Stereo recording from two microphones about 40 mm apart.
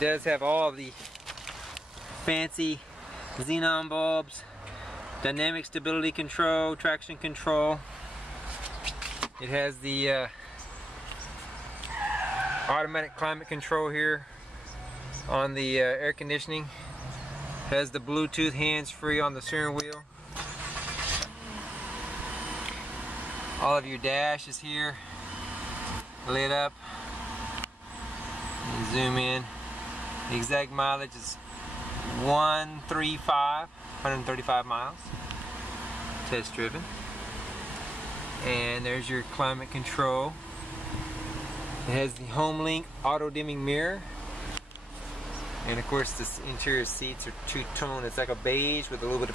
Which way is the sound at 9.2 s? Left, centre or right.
Right.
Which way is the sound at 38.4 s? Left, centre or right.
Centre.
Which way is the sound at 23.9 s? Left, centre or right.
Centre.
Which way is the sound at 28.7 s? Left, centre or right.
Centre.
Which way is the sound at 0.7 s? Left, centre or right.
Centre.